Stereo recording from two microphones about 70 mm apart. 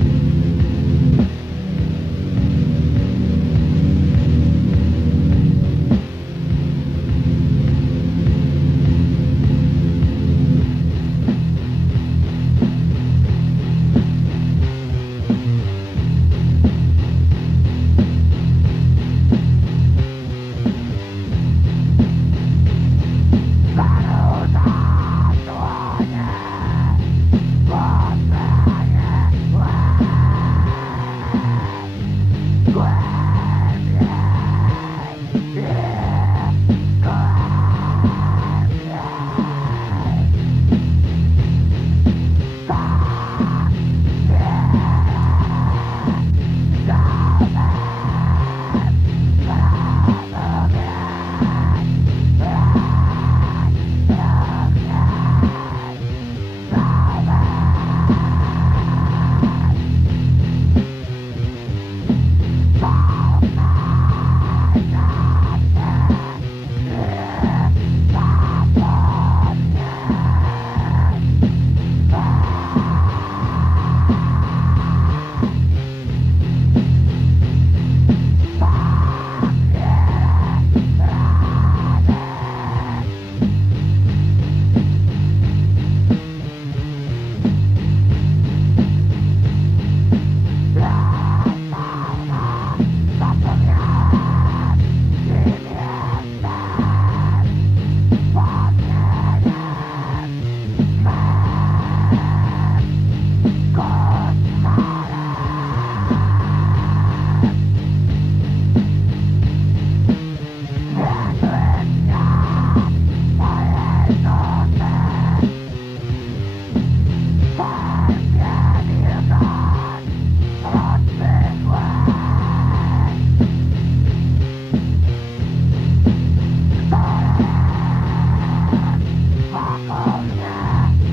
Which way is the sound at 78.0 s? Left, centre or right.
Right.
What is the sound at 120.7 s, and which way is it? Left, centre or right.
Music, right.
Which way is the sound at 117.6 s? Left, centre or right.
Right.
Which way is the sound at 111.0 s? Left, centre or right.
Right.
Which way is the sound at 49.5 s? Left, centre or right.
Right.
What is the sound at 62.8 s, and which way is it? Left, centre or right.
Music, right.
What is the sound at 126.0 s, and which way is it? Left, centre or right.
Music, right.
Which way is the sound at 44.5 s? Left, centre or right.
Right.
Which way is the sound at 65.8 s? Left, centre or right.
Right.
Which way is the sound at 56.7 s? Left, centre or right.
Right.